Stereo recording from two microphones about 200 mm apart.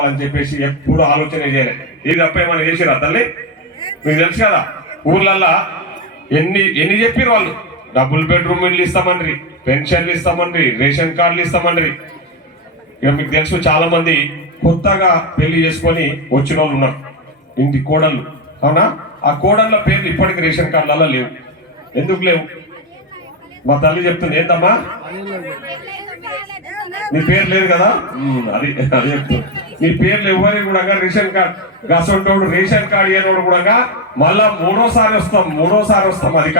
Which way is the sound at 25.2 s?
20° right (ahead or behind).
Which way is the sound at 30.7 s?
55° left (ahead or behind).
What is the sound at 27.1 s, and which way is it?
A man's voice, 55° left (ahead or behind).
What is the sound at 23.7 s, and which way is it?
A man's voice, 50° left (ahead or behind).